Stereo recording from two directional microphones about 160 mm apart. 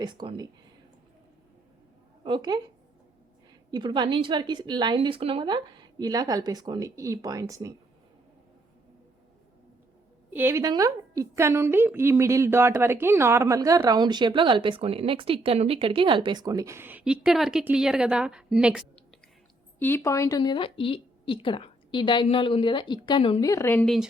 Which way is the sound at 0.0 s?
30° right (ahead or behind).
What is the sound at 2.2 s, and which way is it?
A woman's voice, 25° right (ahead or behind).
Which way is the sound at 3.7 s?
30° right (ahead or behind).